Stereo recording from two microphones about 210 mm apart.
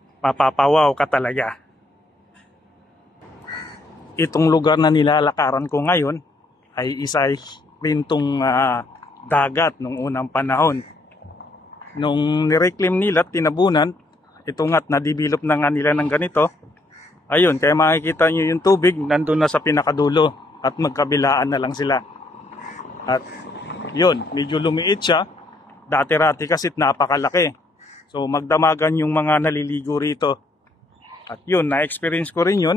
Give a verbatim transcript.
Mapapawaw ka talaga. Itong lugar na nilalakaran ko ngayon ay isa rin tong uh, dagat nung unang panahon. Nung nireclaim nila, tinabunan, ito nga't na-develop na nga nila ng ganito. Ayun, kaya makikita nyo yung tubig nandun na sa pinakadulo at magkabilaan na lang sila. At yun, medyo lumiit siya. Dati-rati kasi napakalaki. So magdamagan yung mga naliligo rito. At yun, na-experience ko rin yun.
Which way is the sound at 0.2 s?
Centre (ahead or behind).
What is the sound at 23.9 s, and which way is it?
Speech, 20° left (ahead or behind).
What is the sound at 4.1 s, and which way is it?
A man's voice, 15° left (ahead or behind).